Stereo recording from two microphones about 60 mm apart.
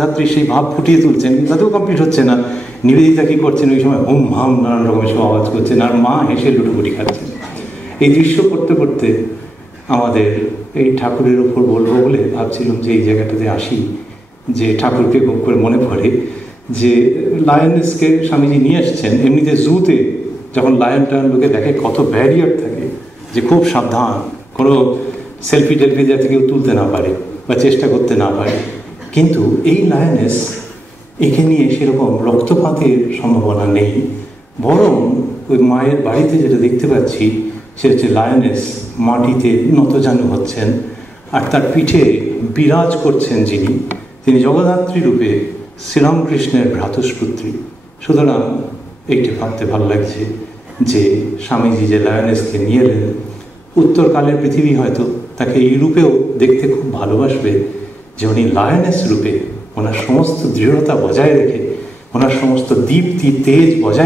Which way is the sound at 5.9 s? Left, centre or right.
Centre.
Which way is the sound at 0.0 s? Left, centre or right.
Centre.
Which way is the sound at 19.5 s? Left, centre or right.
Left.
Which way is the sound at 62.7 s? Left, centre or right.
Centre.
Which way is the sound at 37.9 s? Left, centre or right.
Left.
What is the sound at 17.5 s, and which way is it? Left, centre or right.
A man's voice, left.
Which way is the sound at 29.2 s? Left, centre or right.
Left.